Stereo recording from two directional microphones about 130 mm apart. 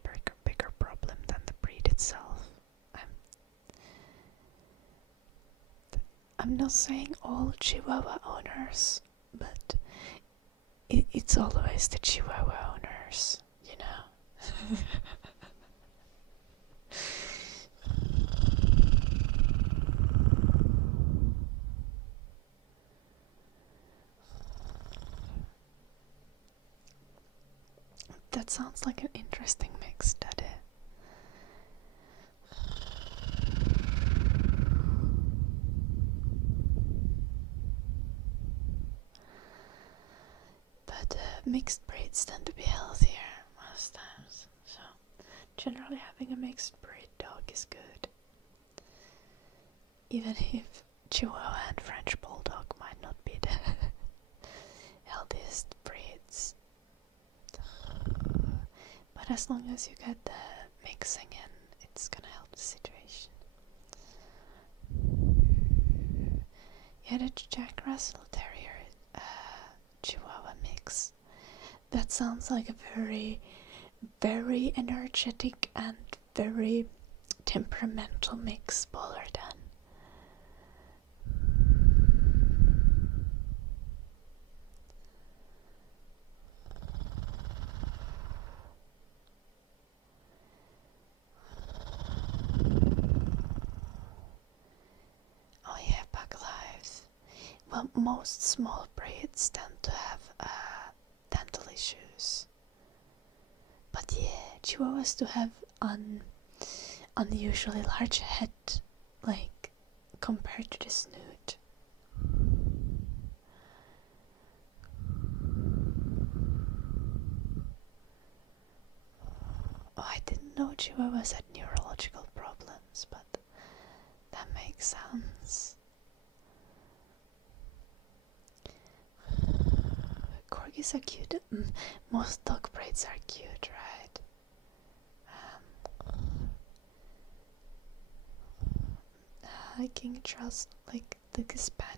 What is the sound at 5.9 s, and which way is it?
Speech, 50° right (ahead or behind).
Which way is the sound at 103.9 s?
30° right (ahead or behind).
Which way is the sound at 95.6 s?
30° right (ahead or behind).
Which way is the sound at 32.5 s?
30° right (ahead or behind).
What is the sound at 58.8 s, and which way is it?
Speech, 25° right (ahead or behind).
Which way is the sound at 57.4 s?
25° right (ahead or behind).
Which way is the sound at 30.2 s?
35° right (ahead or behind).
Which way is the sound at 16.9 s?
15° right (ahead or behind).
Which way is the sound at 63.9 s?
25° right (ahead or behind).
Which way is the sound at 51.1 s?
35° right (ahead or behind).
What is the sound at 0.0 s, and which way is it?
Whispering, 50° right (ahead or behind).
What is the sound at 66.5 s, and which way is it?
Whispering, 30° right (ahead or behind).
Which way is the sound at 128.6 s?
25° right (ahead or behind).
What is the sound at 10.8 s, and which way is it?
Whispering, 40° right (ahead or behind).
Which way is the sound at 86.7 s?
25° right (ahead or behind).